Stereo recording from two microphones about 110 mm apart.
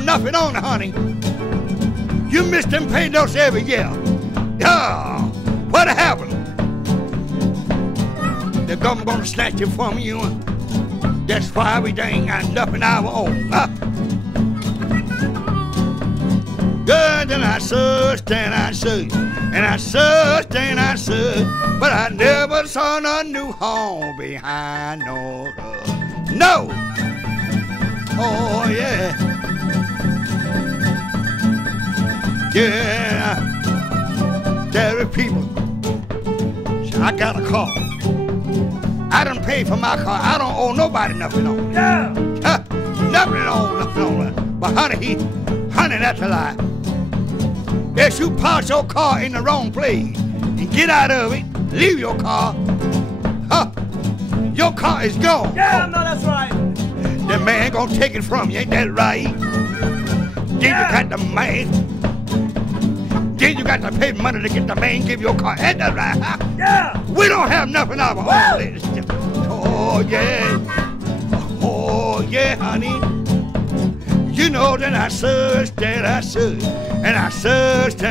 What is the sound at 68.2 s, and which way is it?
Speech, 20° left (ahead or behind).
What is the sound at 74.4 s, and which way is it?
Speech, 5° right (ahead or behind).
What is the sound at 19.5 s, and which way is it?
Music, 5° left (ahead or behind).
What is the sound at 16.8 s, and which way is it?
Music, 5° left (ahead or behind).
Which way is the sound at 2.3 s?
Centre (ahead or behind).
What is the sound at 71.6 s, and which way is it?
Music, 5° left (ahead or behind).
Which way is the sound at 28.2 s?
Centre (ahead or behind).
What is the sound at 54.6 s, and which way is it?
Speech, 5° left (ahead or behind).